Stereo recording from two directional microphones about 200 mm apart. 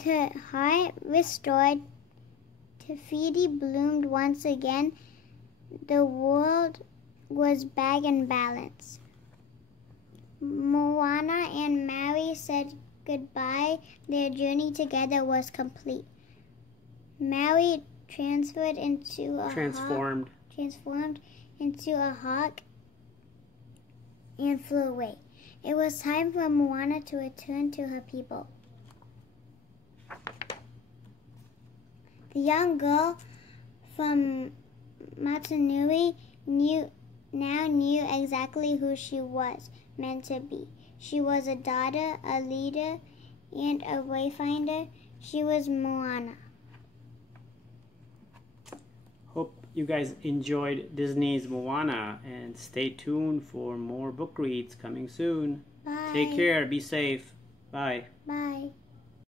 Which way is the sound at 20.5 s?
40° left (ahead or behind).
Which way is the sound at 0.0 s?
40° left (ahead or behind).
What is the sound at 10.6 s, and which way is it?
Child singing, 40° left (ahead or behind).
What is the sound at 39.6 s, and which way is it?
A woman's voice, 35° left (ahead or behind).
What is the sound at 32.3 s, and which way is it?
A child's voice, 35° left (ahead or behind).